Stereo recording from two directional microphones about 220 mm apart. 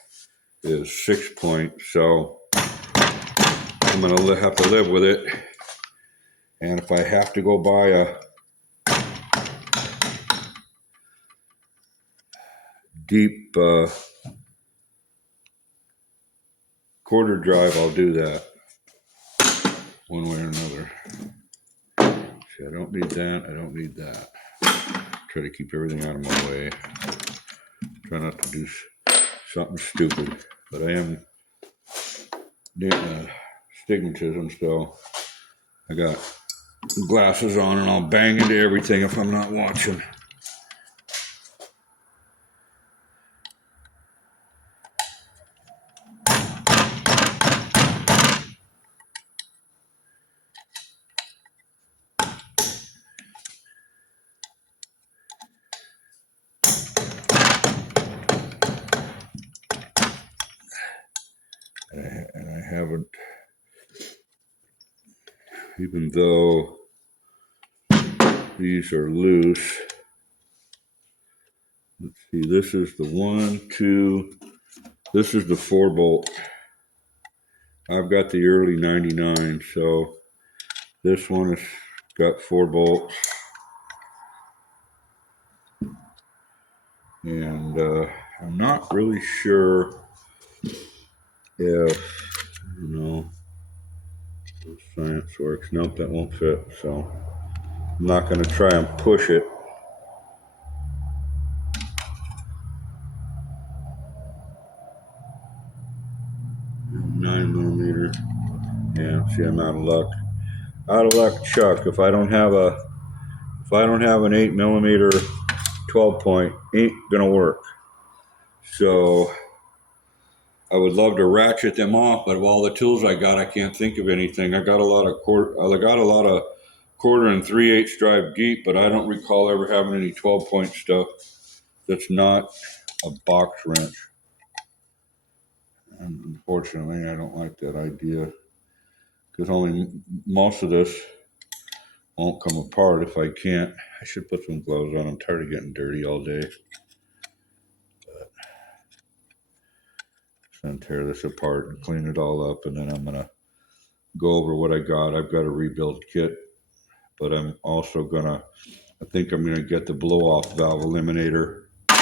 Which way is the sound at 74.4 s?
Centre (ahead or behind).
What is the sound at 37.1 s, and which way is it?
Speech, 45° right (ahead or behind).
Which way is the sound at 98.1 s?
35° right (ahead or behind).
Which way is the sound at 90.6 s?
35° right (ahead or behind).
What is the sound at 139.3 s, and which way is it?
Speech, 45° right (ahead or behind).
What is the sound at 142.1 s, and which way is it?
Speech, 45° right (ahead or behind).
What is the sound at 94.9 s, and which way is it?
Speech, 40° right (ahead or behind).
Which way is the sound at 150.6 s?
45° right (ahead or behind).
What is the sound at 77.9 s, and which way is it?
Speech, 45° right (ahead or behind).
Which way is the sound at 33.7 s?
40° right (ahead or behind).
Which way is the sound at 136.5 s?
45° right (ahead or behind).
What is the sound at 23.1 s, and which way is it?
Speech, 45° right (ahead or behind).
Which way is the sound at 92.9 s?
40° right (ahead or behind).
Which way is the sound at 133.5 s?
40° right (ahead or behind).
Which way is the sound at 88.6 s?
45° right (ahead or behind).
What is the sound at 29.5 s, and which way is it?
Dishes, 40° right (ahead or behind).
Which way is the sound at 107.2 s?
45° right (ahead or behind).